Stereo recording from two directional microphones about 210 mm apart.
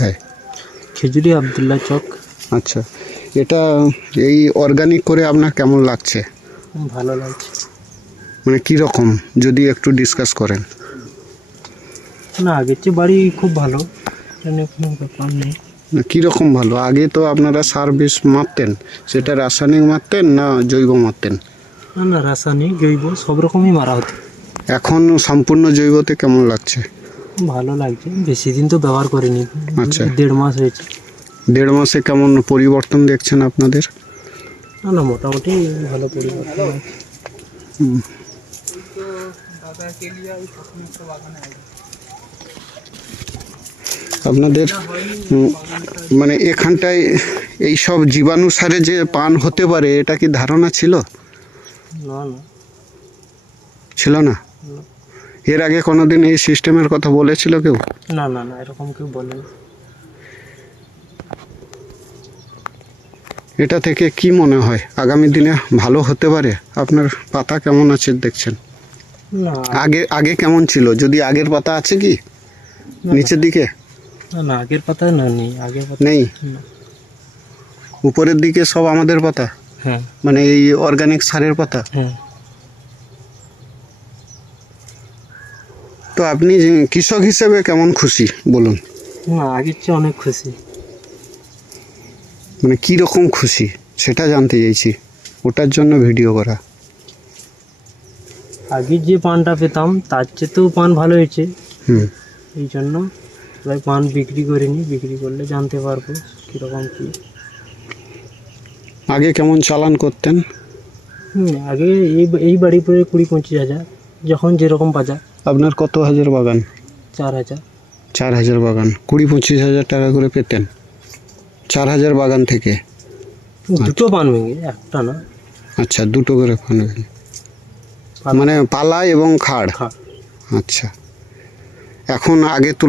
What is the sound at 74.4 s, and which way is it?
Speech, 55° left (ahead or behind).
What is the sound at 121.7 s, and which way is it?
Speech, 25° left (ahead or behind).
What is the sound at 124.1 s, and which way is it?
Speech, centre (ahead or behind).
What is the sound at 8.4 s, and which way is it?
Speech, 15° left (ahead or behind).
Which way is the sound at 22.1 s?
65° left (ahead or behind).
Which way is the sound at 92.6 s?
15° left (ahead or behind).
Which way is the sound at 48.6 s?
Centre (ahead or behind).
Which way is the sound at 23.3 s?
50° left (ahead or behind).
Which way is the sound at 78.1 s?
10° left (ahead or behind).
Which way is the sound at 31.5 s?
10° left (ahead or behind).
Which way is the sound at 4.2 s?
15° left (ahead or behind).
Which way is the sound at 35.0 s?
20° right (ahead or behind).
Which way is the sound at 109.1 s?
25° left (ahead or behind).